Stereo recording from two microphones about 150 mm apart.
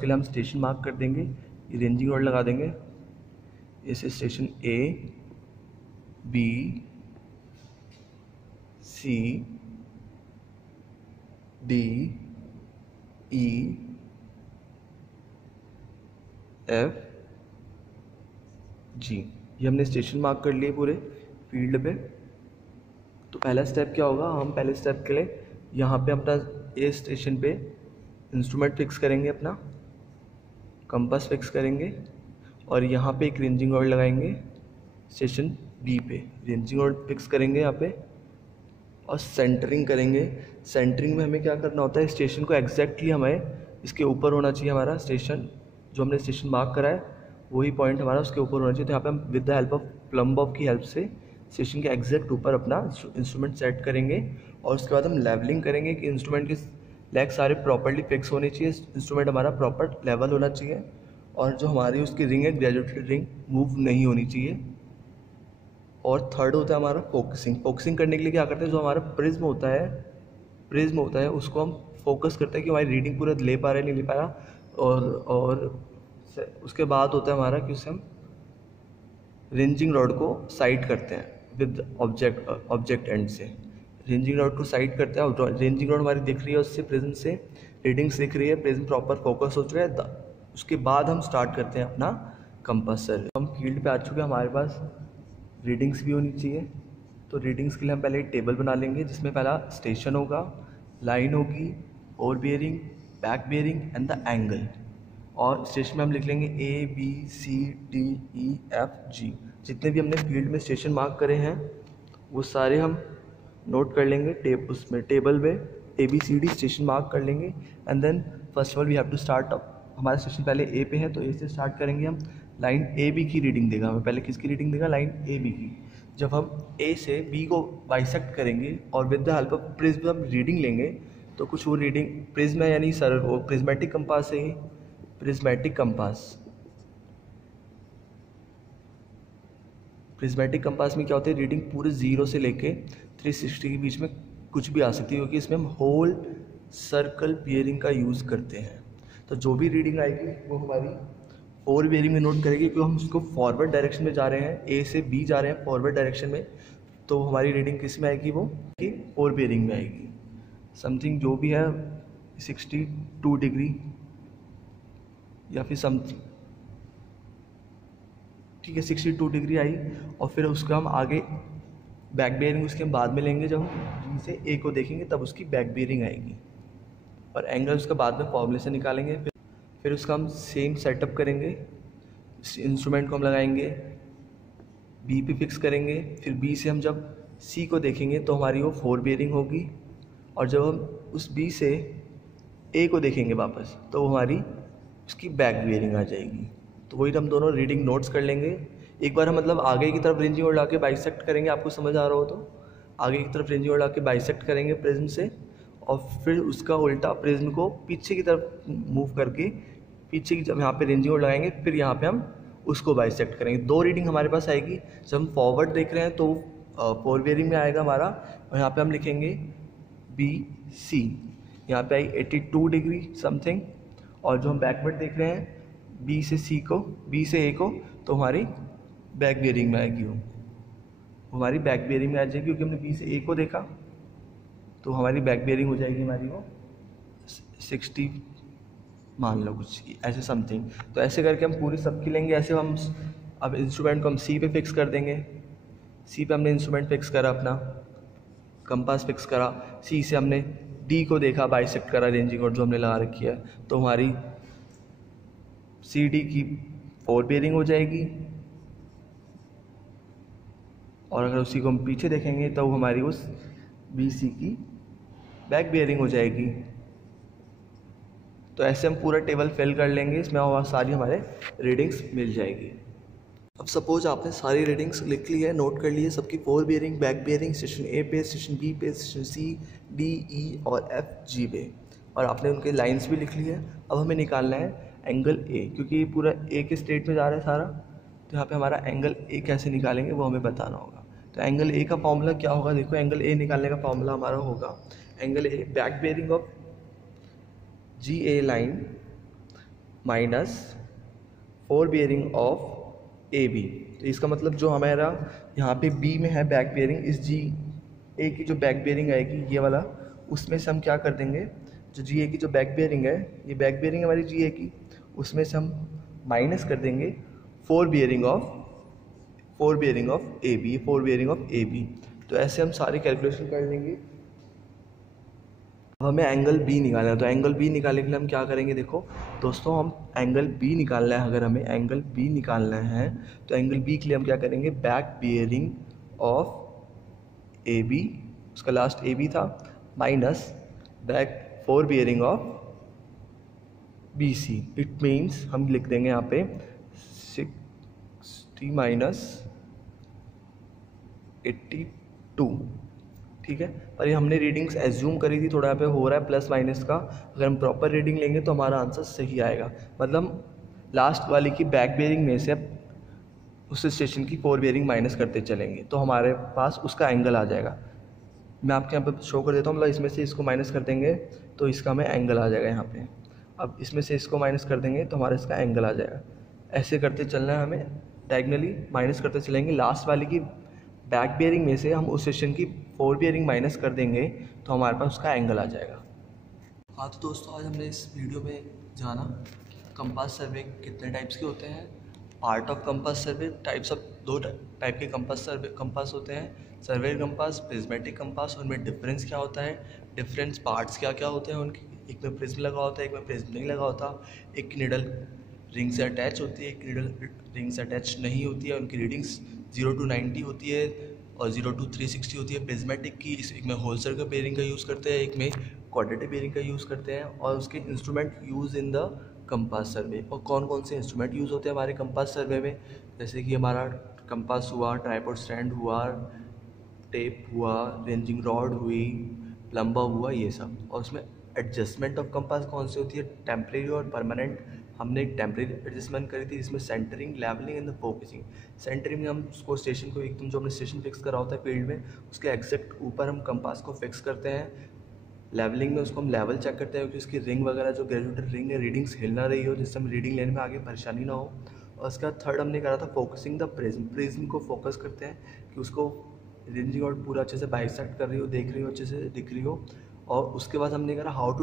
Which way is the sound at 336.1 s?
15° right (ahead or behind).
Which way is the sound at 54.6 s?
30° right (ahead or behind).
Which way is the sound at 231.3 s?
Centre (ahead or behind).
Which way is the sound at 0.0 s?
10° left (ahead or behind).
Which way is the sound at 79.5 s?
Centre (ahead or behind).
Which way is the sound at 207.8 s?
Centre (ahead or behind).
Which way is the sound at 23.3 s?
5° left (ahead or behind).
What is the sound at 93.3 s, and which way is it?
A man's voice, centre (ahead or behind).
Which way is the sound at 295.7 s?
Centre (ahead or behind).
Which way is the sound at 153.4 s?
15° right (ahead or behind).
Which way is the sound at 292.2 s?
15° right (ahead or behind).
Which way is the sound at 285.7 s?
15° left (ahead or behind).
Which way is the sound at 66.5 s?
35° right (ahead or behind).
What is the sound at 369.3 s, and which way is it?
A man's voice, 5° right (ahead or behind).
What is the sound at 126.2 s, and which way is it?
A man's voice, 15° right (ahead or behind).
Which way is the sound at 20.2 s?
20° right (ahead or behind).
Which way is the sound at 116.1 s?
15° right (ahead or behind).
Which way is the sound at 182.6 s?
10° right (ahead or behind).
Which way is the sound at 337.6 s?
5° right (ahead or behind).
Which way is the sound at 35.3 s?
10° right (ahead or behind).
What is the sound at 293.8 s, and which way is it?
A man's voice, 15° right (ahead or behind).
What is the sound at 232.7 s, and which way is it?
A man's voice, 30° left (ahead or behind).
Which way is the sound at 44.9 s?
15° right (ahead or behind).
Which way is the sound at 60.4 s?
30° right (ahead or behind).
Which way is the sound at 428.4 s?
Centre (ahead or behind).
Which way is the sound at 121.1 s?
25° left (ahead or behind).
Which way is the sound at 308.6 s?
5° right (ahead or behind).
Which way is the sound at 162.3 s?
5° left (ahead or behind).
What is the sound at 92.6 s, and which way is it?
Speech, 15° right (ahead or behind).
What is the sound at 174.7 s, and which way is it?
A man's voice, 5° left (ahead or behind).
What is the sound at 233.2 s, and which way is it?
A man's voice, 10° left (ahead or behind).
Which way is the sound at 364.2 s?
10° right (ahead or behind).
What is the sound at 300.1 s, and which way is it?
A man's voice, 15° right (ahead or behind).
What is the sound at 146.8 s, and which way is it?
Speech, 10° right (ahead or behind).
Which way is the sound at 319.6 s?
Centre (ahead or behind).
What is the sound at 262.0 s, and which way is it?
A man's voice, 25° left (ahead or behind).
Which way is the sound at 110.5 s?
5° left (ahead or behind).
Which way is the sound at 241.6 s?
20° left (ahead or behind).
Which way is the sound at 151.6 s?
30° right (ahead or behind).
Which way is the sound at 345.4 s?
Centre (ahead or behind).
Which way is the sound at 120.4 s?
15° left (ahead or behind).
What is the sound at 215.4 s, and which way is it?
A man's voice, 10° right (ahead or behind).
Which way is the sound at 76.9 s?
5° right (ahead or behind).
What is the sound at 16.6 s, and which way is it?
A man's voice, 10° right (ahead or behind).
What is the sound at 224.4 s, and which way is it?
A man's voice, 25° left (ahead or behind).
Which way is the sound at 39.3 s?
20° right (ahead or behind).